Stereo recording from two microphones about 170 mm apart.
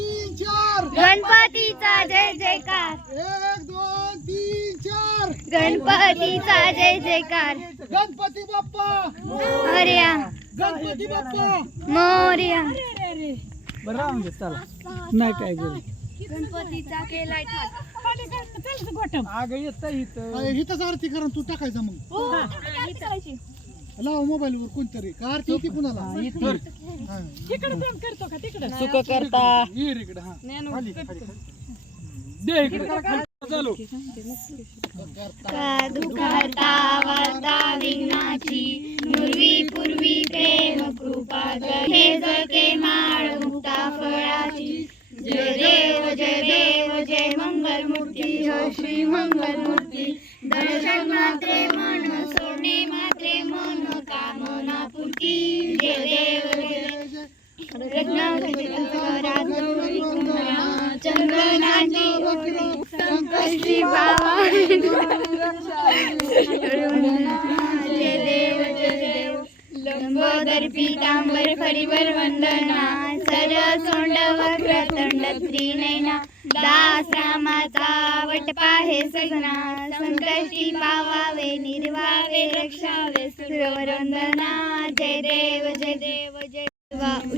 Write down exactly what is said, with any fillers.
गणपतीचा जय जयकार. एक दोन तीन चार. गणपतीचा जय जयकार. गणपती बाप्पा मोरया. गणपती बाप्पा मोरया. बरं चला नाही काय गणपतीचा केलाय थाट. अगं येत इथंच आरती करा तू टाकायचा मग लाव मोबाईल वर कोणतरी का आरती येते कुणाला तिकडे कोण करतो का तिकडे सुख करता ये इकडे हा खाली दे इकडे चालू साधू करता वार्ता विघ्नाची नुरवी पूर्वी प्रेम कृपा हे जगे माळ मुक्ता फळाची. जय देव जय देव जय मंगल मूर्ती हो श्री मंगल मूर्ती. दर्शन मात्रे मन सोने मात्रे मन कामना पूर्ती. जय देव चंदनाची संकष्टी बाबा. जय देव जय देव लंबोदर पीतांबर फरीवर वंदना. सरसोंड वक्रतंड त्रिनयना. दास रामाचा वटपा हे सगना. संकष्टी पावावे निर्वावे रक्षावे सुरवंदना. जय देव जय देव जय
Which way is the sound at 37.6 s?
45° left (ahead or behind).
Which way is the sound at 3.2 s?
60° right (ahead or behind).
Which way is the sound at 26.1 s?
55° left (ahead or behind).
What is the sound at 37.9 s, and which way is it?
Child singing, 60° left (ahead or behind).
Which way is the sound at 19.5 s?
Centre (ahead or behind).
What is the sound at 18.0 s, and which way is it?
Snake, 50° left (ahead or behind).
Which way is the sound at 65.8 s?
60° left (ahead or behind).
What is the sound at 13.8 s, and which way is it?
Speech, centre (ahead or behind).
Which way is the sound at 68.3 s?
65° left (ahead or behind).